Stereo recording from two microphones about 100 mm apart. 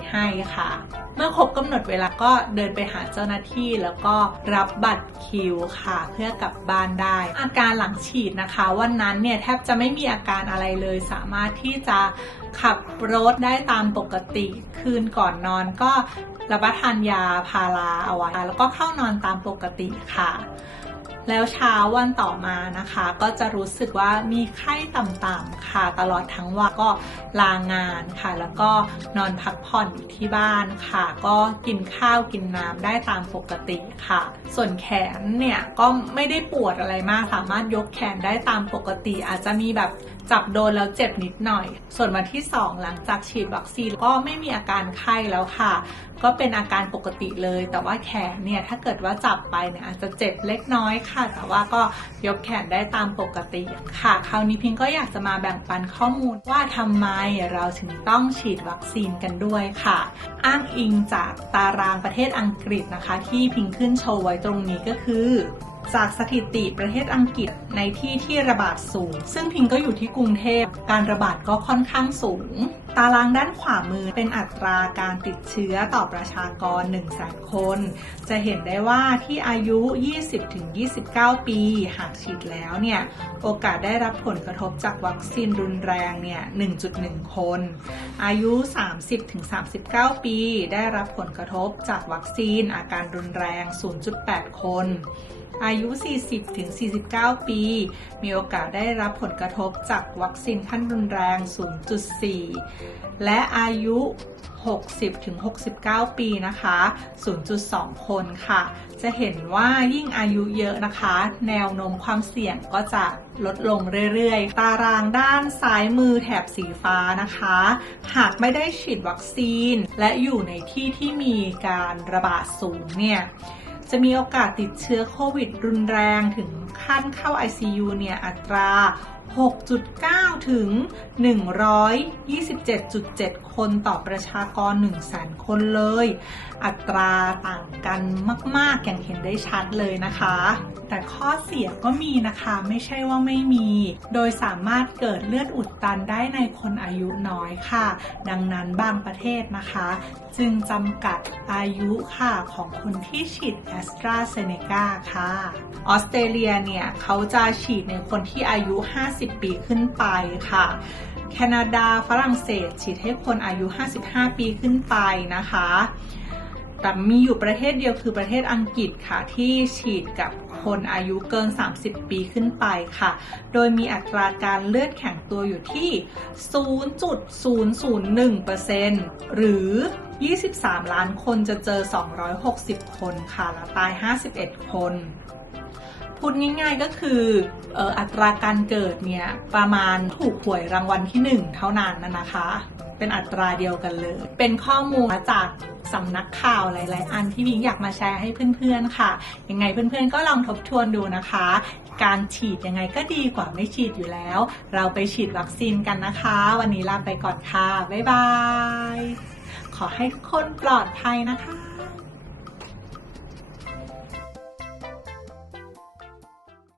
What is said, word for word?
ให้ค่ะเมื่อครบกำหนดเวลาก็เดินไปหาเจ้าหน้าที่แล้วก็รับบัตรคิวค่ะเพื่อกลับบ้านได้อาการหลังฉีดนะคะวันนั้นเนี่ยแทบจะไม่มีอาการอะไรเลยสามารถที่จะขับรถได้ตามปกติคืนก่อนนอนก็รับประทานยาพาราเอาไว้แล้วก็เข้านอนตามปกติค่ะแล้วเช้าวันต่อมานะคะก็จะรู้สึกว่ามีไข้ต่ำๆค่ะตลอดทั้งวันก็ลางานค่ะแล้วก็นอนพักผ่อนอยู่ที่บ้านค่ะก็กินข้าวกินน้ำได้ตามปกติค่ะส่วนแขนเนี่ยก็ไม่ได้ปวดอะไรมากสามารถยกแขนได้ตามปกติอาจจะมีแบบจับโดนแล้วเจ็บนิดหน่อยส่วนวันที่สองหลังจากฉีดวัคซีนก็ไม่มีอาการไข้แล้วค่ะก็เป็นอาการปกติเลยแต่ว่าแขนเนี่ยถ้าเกิดว่าจับไปเนี่ยอาจจะเจ็บเล็กน้อยค่ะแต่ว่าก็ยกแขนได้ตามปกติค่ะคราวนี้พิงก็อยากจะมาแบ่งปันข้อมูลว่าทำไมเราถึงต้องฉีดวัคซีนกันด้วยค่ะอ้างอิงจากตารางประเทศอังกฤษนะคะที่พิงขึ้นโชว์ไว้ตรงนี้ก็คือจากสถิติประเทศอังกฤษในที่ที่ระบาดสูงซึ่งพิงก็อยู่ที่กรุงเทพการระบาดก็ค่อนข้างสูงตารางด้านขวามือเป็นอัตราการติดเชื้อต่อประชากร หนึ่งแสน คนจะเห็นได้ว่าที่อายุ ยี่สิบถึงยี่สิบเก้า ปีหากฉีดแล้วเนี่ยโอกาสได้รับผลกระทบจากวัคซีนรุนแรงเนี่ย หนึ่งจุดหนึ่ง คนอายุ สามสิบถึงสามสิบเก้า ปีได้รับผลกระทบจากวัคซีนอาการรุนแรง ศูนย์จุดแปด คนอายุ สี่สิบถึงสี่สิบเก้า ปีมีโอกาสได้รับผลกระทบจากวัคซีนขั้นรุนแรง ศูนย์จุดสี่ และอายุ หกสิบถึงหกสิบเก้า ปีนะคะ ศูนย์จุดสอง คนค่ะจะเห็นว่ายิ่งอายุเยอะนะคะแนวโน้มความเสี่ยงก็จะลดลงเรื่อยๆตารางด้านซ้ายมือแถบสีฟ้านะคะหากไม่ได้ฉีดวัคซีนและอยู่ในที่ที่มีการระบาดสูงเนี่ยจะมีโอกาสติดเชื้อโควิดรุนแรงถึงขั้นเข้า ไอ ซี ยู เนี่ยอัตรา หกจุดเก้า ถึง หนึ่งร้อยยี่สิบเจ็ดจุดเจ็ด คนต่อประชากร หนึ่งแสน คนเลยอัตราต่างกันมากๆอย่างเห็นได้ชัดเลยนะคะแต่ข้อเสียก็มีนะคะไม่ใช่ว่าไม่มีโดยสามารถเกิดเลือดอุดตันได้ในคนอายุน้อยค่ะดังนั้นบางประเทศนะคะจึงจำกัดอายุค่ะของคนที่ฉีด แอสตราเซเนกา ค่ะออสเตรเลียเนี่ยเขาจะฉีดในคนที่อายุห้าสิบปีขึ้นไปค่ะแคนาดาฝรั่งเศสฉีดให้คนอายุห้าสิบห้าปีขึ้นไปนะคะแต่มีอยู่ประเทศเดียวคือประเทศอังกฤษค่ะที่ฉีดกับคนอายุเกินสามสิบปีขึ้นไปค่ะโดยมีอัตราการเลือดแข็งตัวอยู่ที่ ศูนย์จุดศูนย์ศูนย์หนึ่งเปอร์เซ็นต์ หรือยี่สิบสามล้านคนจะเจอสองร้อยหกสิบคนค่ะและตายห้าสิบเอ็ดคนพูดง่ายๆก็คือเอ่ออัตราการเกิดเนี่ยประมาณถูกหวยรางวัลที่หนึ่งเท่านั้นนะคะเป็นอัตราเดียวกันเลยเป็นข้อมูลจากสำนักข่าวหลายๆอันที่พิงอยากมาแชร์ให้เพื่อนๆค่ะยังไงเพื่อนๆก็ลองทบทวนดูนะคะการฉีดยังไงก็ดีกว่าไม่ฉีดอยู่แล้วเราไปฉีดวัคซีนกันนะคะวันนี้ลาไปก่อนค่ะบ๊ายบายขอให้ทุกคนปลอดภัยนะคะ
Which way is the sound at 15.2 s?
Centre (ahead or behind).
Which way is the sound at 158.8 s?
10° right (ahead or behind).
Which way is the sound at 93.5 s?
15° right (ahead or behind).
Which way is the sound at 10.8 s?
15° right (ahead or behind).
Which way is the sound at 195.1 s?
15° right (ahead or behind).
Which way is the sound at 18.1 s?
15° right (ahead or behind).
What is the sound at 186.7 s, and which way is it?
A woman's voice, 15° right (ahead or behind).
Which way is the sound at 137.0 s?
5° right (ahead or behind).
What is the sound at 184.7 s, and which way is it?
A woman's voice, 15° left (ahead or behind).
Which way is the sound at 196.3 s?
Centre (ahead or behind).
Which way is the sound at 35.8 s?
Centre (ahead or behind).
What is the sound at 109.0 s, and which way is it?
A woman's voice, 5° right (ahead or behind).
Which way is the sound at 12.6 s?
5° right (ahead or behind).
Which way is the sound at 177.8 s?
10° right (ahead or behind).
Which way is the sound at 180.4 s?
15° right (ahead or behind).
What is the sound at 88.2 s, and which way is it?
A woman's voice, centre (ahead or behind).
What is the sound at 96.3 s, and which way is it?
Speech, 5° right (ahead or behind).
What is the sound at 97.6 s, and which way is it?
A woman's voice, 10° right (ahead or behind).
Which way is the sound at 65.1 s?
5° right (ahead or behind).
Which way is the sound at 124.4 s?
15° right (ahead or behind).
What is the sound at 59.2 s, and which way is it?
A woman's voice, centre (ahead or behind).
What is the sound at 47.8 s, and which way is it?
A woman's voice, 15° right (ahead or behind).